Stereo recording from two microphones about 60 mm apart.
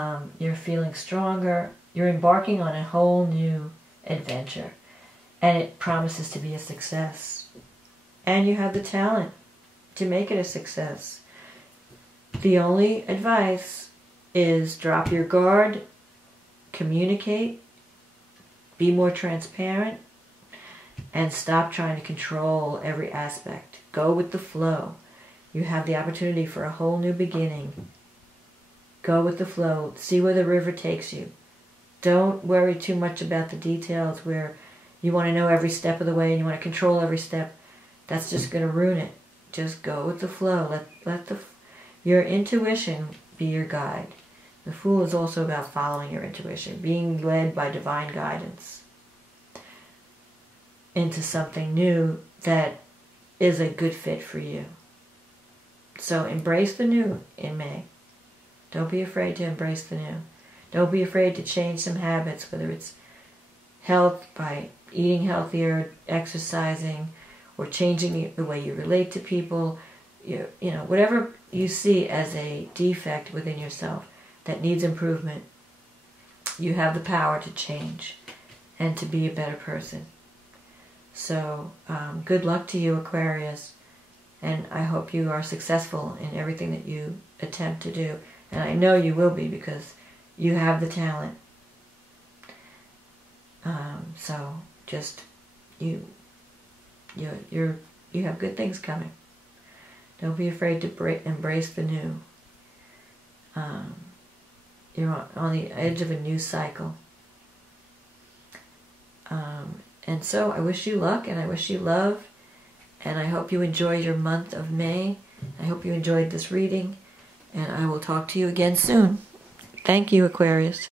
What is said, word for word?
Um, you're feeling stronger. You're embarking on a whole new adventure. And it promises to be a success. And you have the talent to make it a success. The only advice is drop your guard, communicate, be more transparent, and stop trying to control every aspect. Go with the flow. You have the opportunity for a whole new beginning. Go with the flow. See where the river takes you. Don't worry too much about the details where you want to know every step of the way and you want to control every step. That's just going to ruin it. Just go with the flow. Let, let the, your intuition be your guide. The Fool is also about following your intuition, being led by divine guidance into something new that is a good fit for you. So embrace the new in May. Don't be afraid to embrace the new. Don't be afraid to change some habits, whether it's health by eating healthier, exercising, or changing the way you relate to people. You, you know, whatever you see as a defect within yourself that needs improvement, you have the power to change and to be a better person. So um, good luck to you, Aquarius, and I hope you are successful in everything that you attempt to do. And I know you will be because you have the talent. Um, so just you, you, you're you have good things coming. Don't be afraid to break, embrace the new. Um, you're on, on the edge of a new cycle. Um, and so I wish you luck and I wish you love. And I hope you enjoy your month of May. I hope you enjoyed this reading. And I will talk to you again soon. Thank you, Aquarius.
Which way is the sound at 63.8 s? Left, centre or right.
Right.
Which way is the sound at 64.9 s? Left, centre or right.
Right.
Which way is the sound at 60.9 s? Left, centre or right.
Right.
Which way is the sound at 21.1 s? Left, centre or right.
Right.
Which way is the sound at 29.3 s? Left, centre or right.
Right.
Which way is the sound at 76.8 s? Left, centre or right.
Right.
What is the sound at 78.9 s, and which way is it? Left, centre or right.
Speech, right.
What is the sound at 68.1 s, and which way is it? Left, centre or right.
Speech, centre.